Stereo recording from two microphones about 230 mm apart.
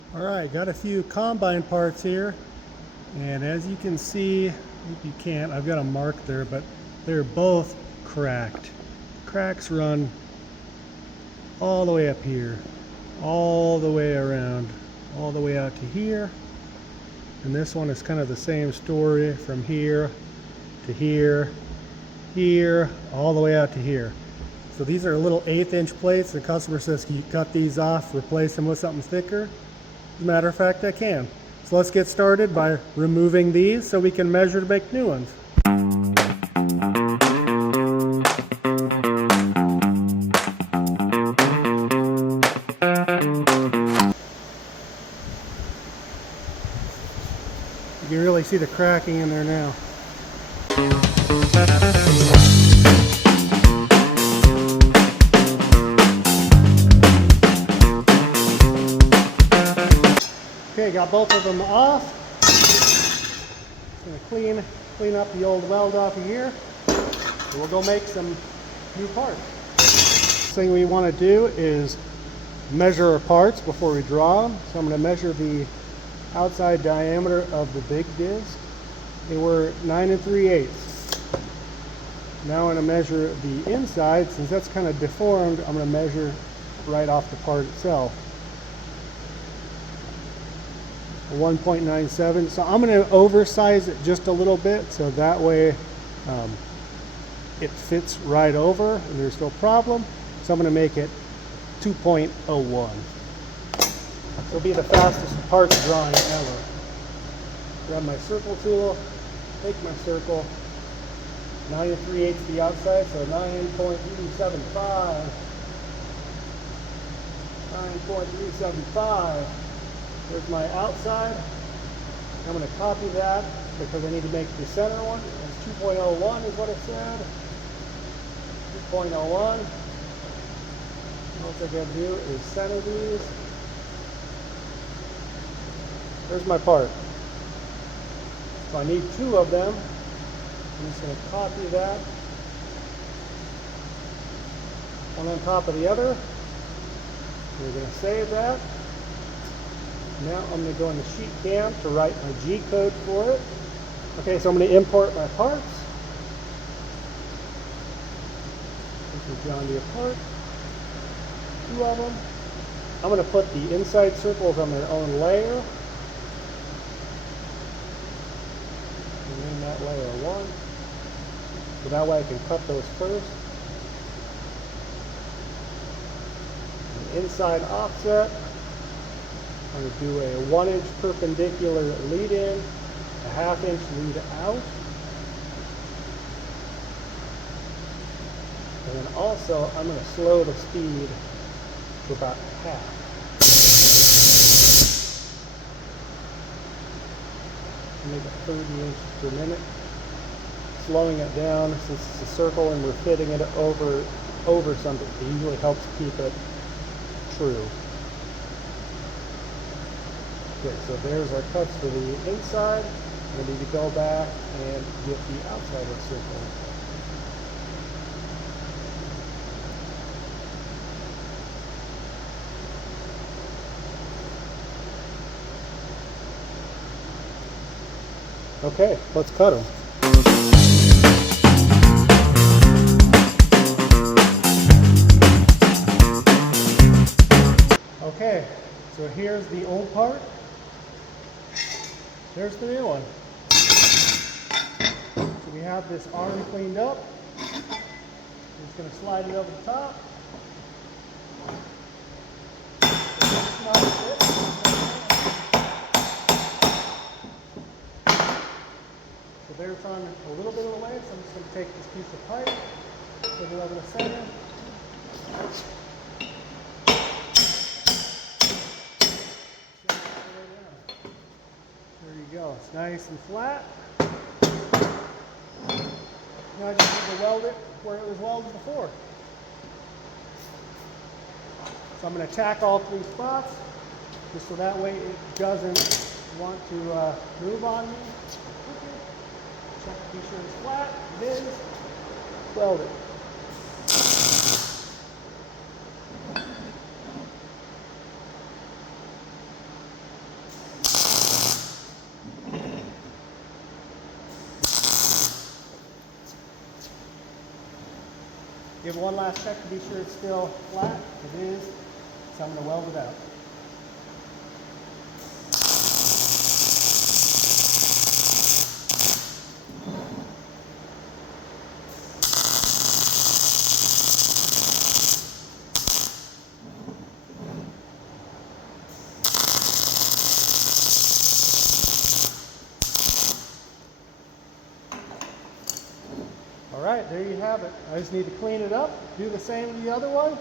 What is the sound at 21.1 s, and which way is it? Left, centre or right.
Speech, centre.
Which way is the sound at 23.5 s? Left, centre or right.
Centre.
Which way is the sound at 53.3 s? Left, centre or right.
Centre.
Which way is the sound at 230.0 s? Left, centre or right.
Centre.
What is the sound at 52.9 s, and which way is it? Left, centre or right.
Drum kit, centre.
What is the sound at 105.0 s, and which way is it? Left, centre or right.
Speech, left.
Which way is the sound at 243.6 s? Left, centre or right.
Centre.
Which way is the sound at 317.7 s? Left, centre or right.
Centre.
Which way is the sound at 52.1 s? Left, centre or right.
Centre.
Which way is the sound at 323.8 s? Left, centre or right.
Centre.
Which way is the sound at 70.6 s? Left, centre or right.
Left.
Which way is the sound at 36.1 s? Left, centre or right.
Centre.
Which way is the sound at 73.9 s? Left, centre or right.
Left.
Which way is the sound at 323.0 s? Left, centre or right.
Left.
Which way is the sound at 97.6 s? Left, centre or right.
Left.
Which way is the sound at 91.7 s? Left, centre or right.
Left.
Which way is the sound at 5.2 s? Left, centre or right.
Centre.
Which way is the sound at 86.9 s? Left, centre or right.
Left.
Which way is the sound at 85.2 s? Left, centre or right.
Left.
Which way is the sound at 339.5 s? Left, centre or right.
Left.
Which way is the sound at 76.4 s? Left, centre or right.
Left.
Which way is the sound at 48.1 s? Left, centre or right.
Left.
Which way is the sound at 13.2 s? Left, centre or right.
Left.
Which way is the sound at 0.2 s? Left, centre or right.
Centre.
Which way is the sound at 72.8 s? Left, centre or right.
Left.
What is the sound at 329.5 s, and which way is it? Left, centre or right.
Ratchet, centre.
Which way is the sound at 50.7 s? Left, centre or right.
Centre.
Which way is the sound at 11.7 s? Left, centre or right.
Centre.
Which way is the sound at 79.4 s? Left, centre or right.
Left.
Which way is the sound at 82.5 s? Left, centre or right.
Left.